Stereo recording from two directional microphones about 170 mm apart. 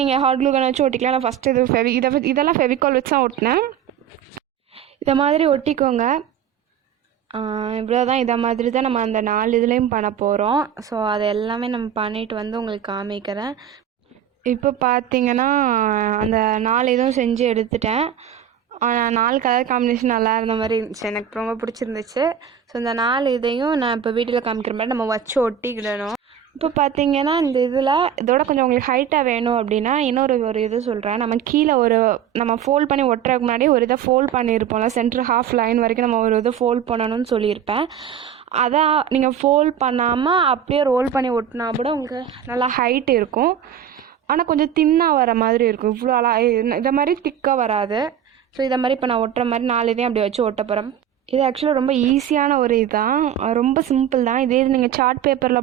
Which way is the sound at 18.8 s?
50° right (ahead or behind).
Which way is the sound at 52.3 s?
50° right (ahead or behind).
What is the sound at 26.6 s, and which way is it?
A woman's voice, 40° right (ahead or behind).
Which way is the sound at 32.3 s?
40° right (ahead or behind).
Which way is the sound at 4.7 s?
35° right (ahead or behind).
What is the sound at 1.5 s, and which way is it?
Speech, 55° right (ahead or behind).